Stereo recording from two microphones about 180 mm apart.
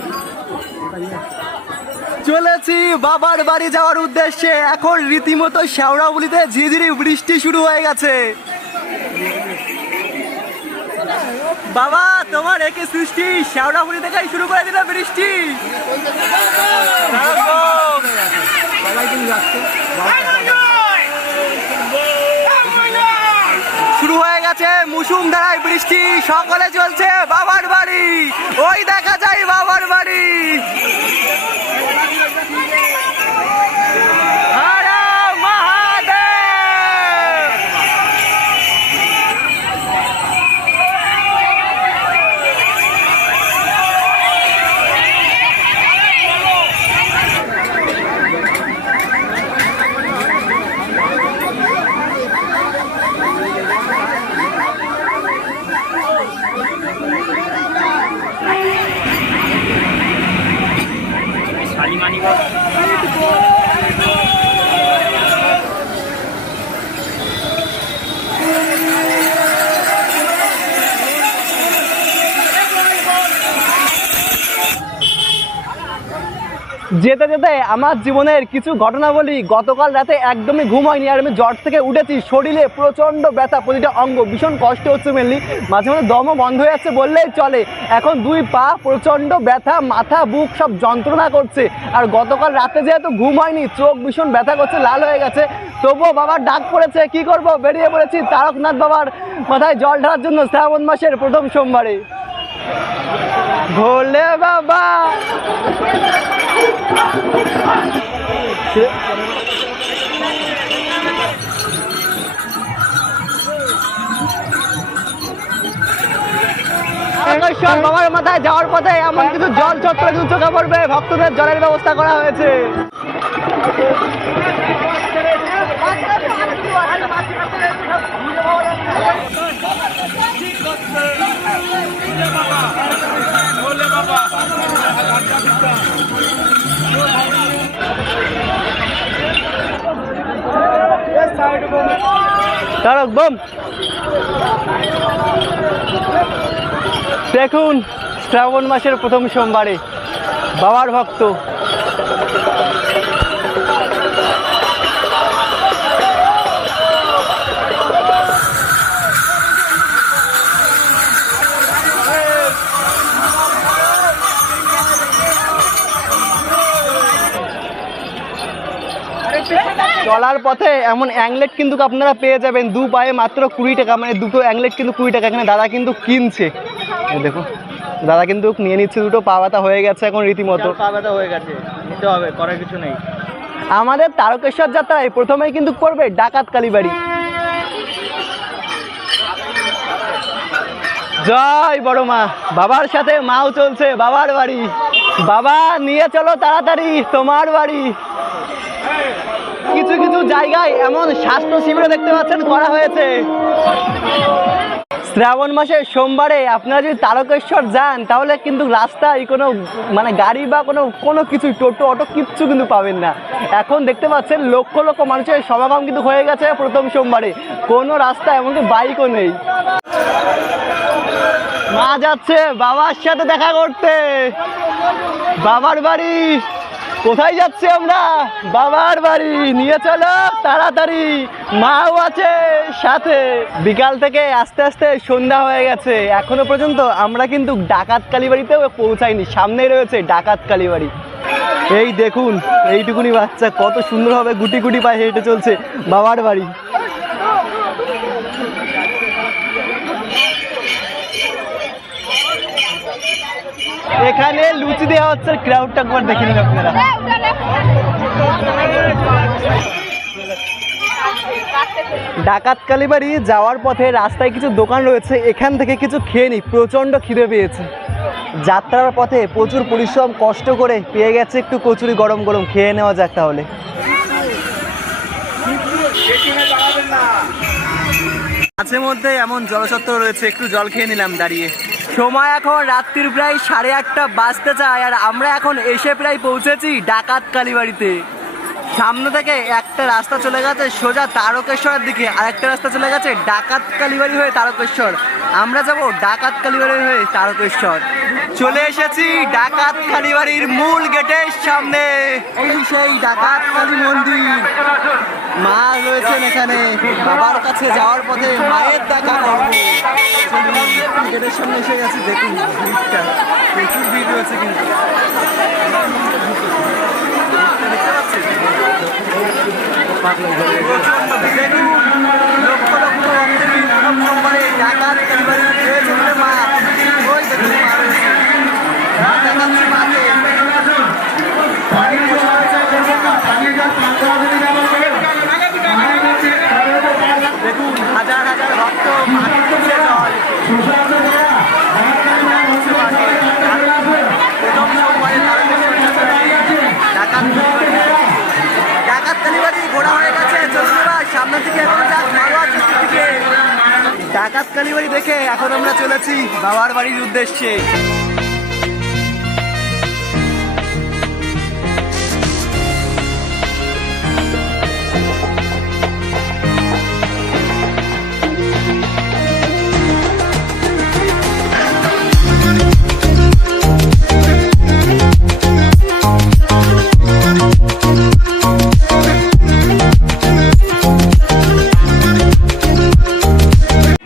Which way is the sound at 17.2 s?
5° left (ahead or behind).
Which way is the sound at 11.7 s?
5° left (ahead or behind).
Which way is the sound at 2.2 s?
25° left (ahead or behind).